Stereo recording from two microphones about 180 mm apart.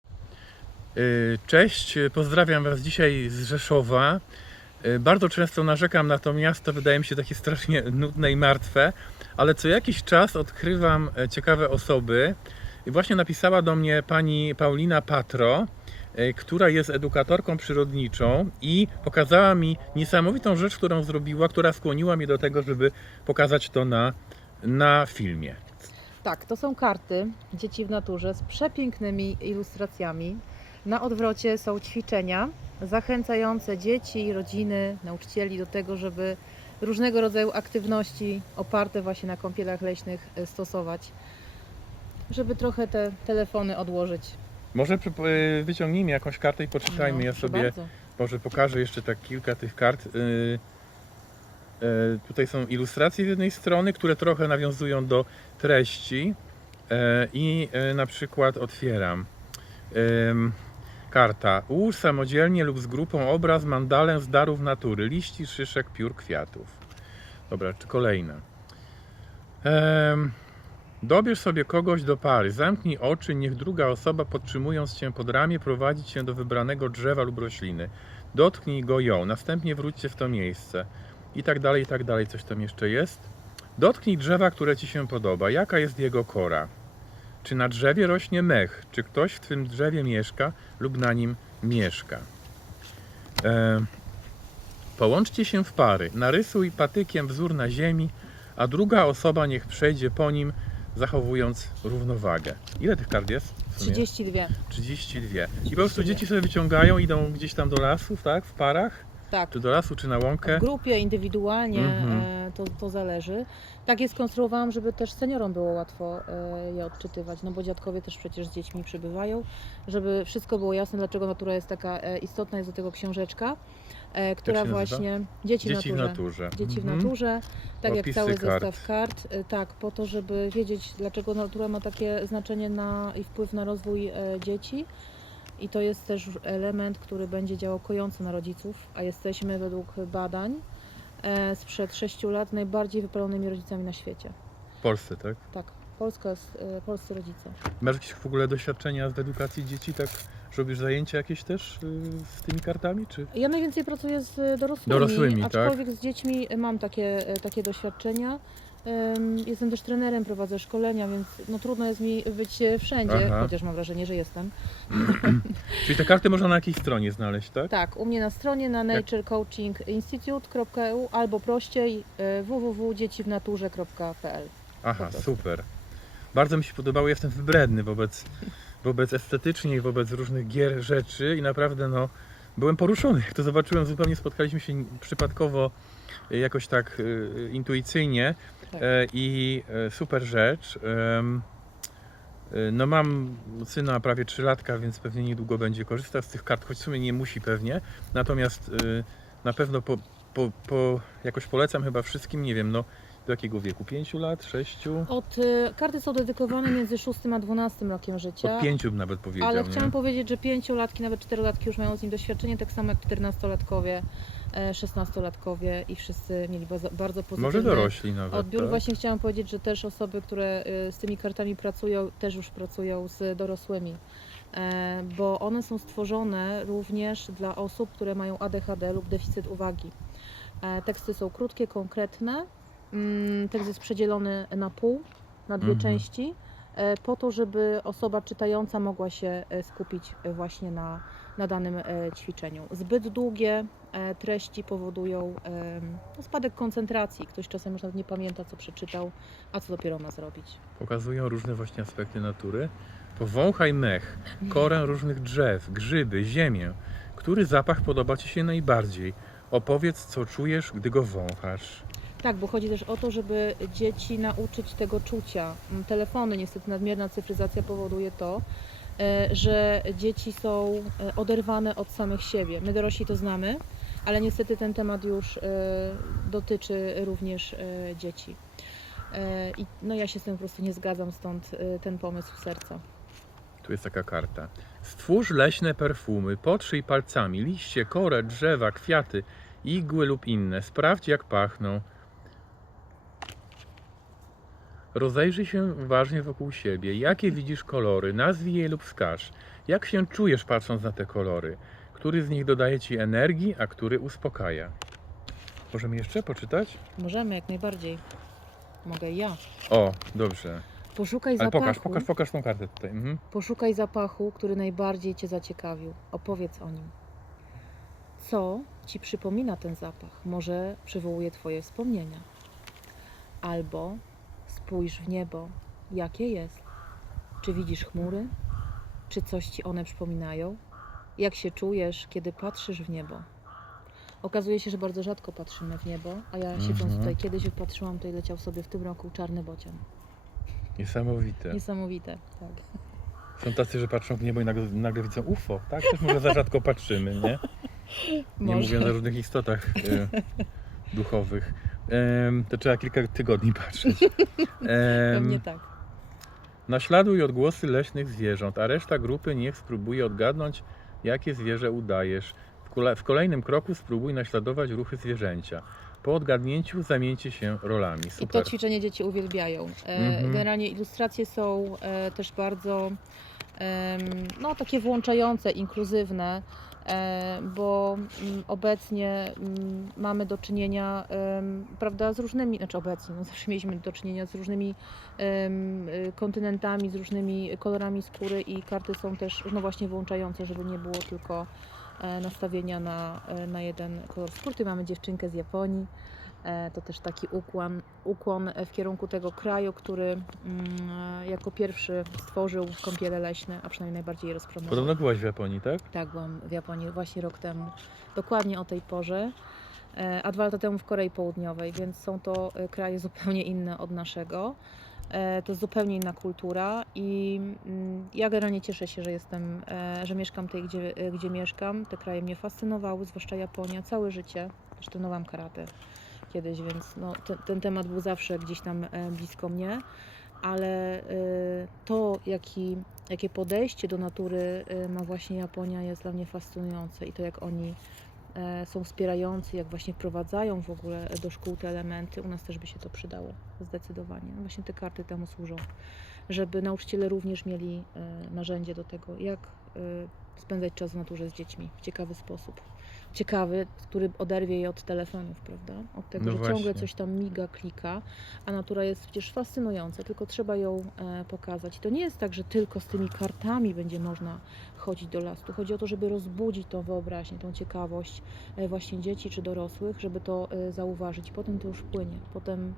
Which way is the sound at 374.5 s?
30° right (ahead or behind).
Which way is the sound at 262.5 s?
35° right (ahead or behind).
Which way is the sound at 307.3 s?
35° right (ahead or behind).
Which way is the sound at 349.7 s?
35° right (ahead or behind).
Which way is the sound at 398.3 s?
25° right (ahead or behind).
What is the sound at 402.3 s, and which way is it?
Speech, 25° right (ahead or behind).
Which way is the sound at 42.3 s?
25° right (ahead or behind).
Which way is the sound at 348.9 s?
Centre (ahead or behind).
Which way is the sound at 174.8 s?
Centre (ahead or behind).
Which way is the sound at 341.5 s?
30° right (ahead or behind).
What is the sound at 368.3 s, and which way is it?
Speech, 35° right (ahead or behind).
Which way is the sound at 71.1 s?
Centre (ahead or behind).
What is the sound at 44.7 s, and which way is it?
Speech, centre (ahead or behind).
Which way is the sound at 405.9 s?
30° right (ahead or behind).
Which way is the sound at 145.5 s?
25° right (ahead or behind).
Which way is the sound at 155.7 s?
30° right (ahead or behind).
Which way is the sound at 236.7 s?
30° right (ahead or behind).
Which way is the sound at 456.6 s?
30° right (ahead or behind).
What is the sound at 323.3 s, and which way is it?
Speech, 25° right (ahead or behind).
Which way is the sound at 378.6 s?
30° right (ahead or behind).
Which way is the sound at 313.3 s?
25° right (ahead or behind).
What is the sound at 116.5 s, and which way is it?
Speech, 25° right (ahead or behind).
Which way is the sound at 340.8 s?
Centre (ahead or behind).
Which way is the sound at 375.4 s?
30° left (ahead or behind).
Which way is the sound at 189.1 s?
5° left (ahead or behind).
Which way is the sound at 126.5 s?
30° right (ahead or behind).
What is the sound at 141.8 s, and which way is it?
Speech, 30° right (ahead or behind).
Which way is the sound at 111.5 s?
30° right (ahead or behind).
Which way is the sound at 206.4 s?
5° right (ahead or behind).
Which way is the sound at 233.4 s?
30° right (ahead or behind).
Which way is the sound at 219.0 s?
25° right (ahead or behind).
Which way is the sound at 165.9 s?
Centre (ahead or behind).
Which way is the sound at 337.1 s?
25° right (ahead or behind).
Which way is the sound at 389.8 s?
15° right (ahead or behind).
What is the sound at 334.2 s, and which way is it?
Speech, 30° right (ahead or behind).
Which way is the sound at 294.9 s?
5° left (ahead or behind).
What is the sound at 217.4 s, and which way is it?
Speech, centre (ahead or behind).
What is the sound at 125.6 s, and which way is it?
Speech, 5° left (ahead or behind).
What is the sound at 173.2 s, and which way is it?
Speech, 25° right (ahead or behind).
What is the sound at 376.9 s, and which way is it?
Speech, 25° right (ahead or behind).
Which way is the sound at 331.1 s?
30° right (ahead or behind).